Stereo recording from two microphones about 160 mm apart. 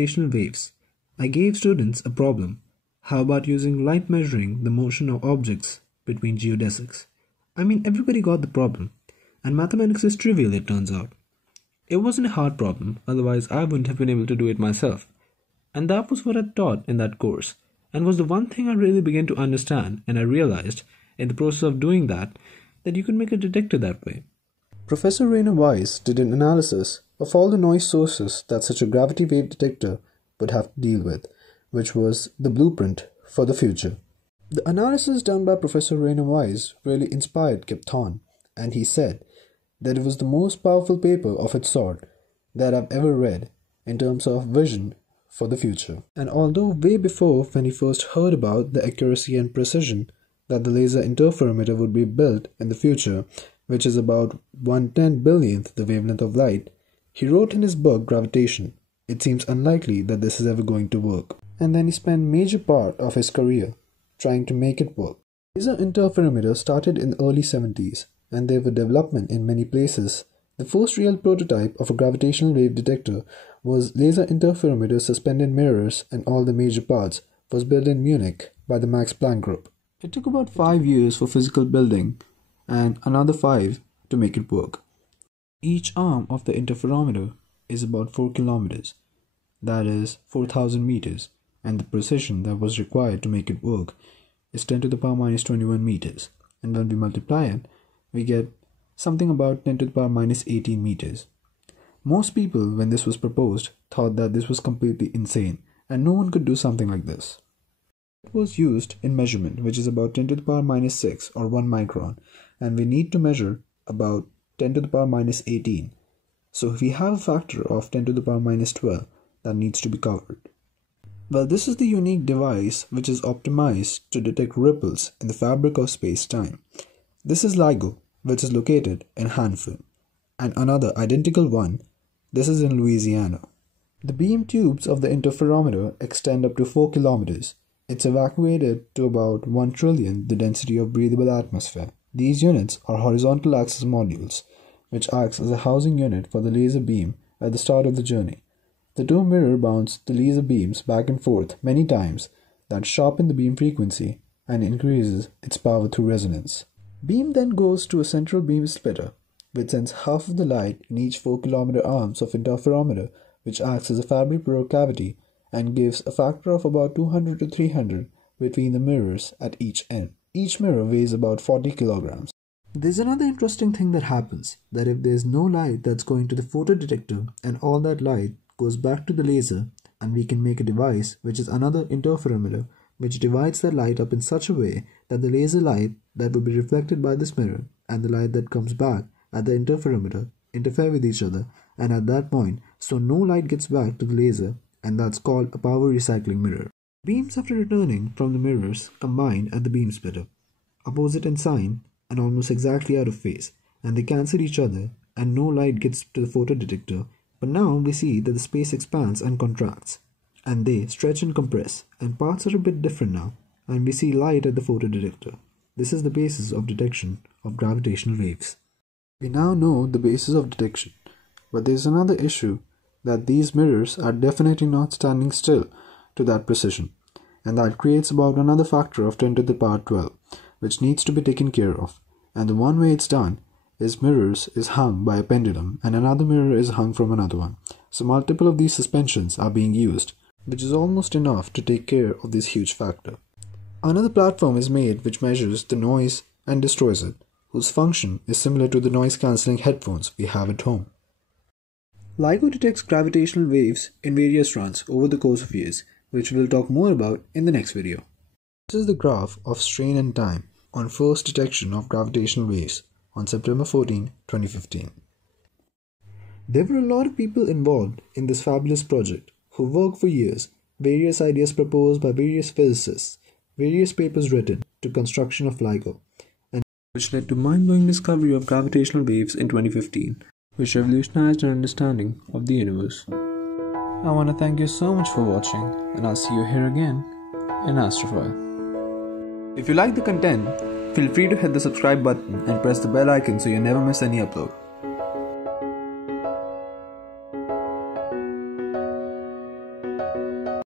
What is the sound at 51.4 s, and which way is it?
Speech, 80° left.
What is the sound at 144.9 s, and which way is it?
Speech, 40° left (ahead or behind).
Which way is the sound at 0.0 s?
25° left (ahead or behind).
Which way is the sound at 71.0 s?
50° left (ahead or behind).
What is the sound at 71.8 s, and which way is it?
Speech, 55° left (ahead or behind).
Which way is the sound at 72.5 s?
45° left (ahead or behind).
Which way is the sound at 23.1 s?
10° left (ahead or behind).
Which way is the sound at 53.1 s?
70° left (ahead or behind).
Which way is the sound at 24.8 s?
25° left (ahead or behind).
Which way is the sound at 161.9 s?
45° left (ahead or behind).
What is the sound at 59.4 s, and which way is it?
Speech, 70° left (ahead or behind).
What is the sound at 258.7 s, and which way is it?
Speech, 40° left (ahead or behind).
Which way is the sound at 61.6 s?
55° left (ahead or behind).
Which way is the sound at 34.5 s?
50° left (ahead or behind).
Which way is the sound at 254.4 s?
50° left (ahead or behind).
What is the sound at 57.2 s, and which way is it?
Speech, 70° left (ahead or behind).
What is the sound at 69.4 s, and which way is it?
Speech, 45° left (ahead or behind).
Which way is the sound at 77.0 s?
10° left (ahead or behind).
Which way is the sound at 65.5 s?
45° left (ahead or behind).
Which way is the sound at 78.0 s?
45° left (ahead or behind).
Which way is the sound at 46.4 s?
70° left (ahead or behind).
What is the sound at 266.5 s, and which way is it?
Speech, 50° left (ahead or behind).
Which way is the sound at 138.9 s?
50° left (ahead or behind).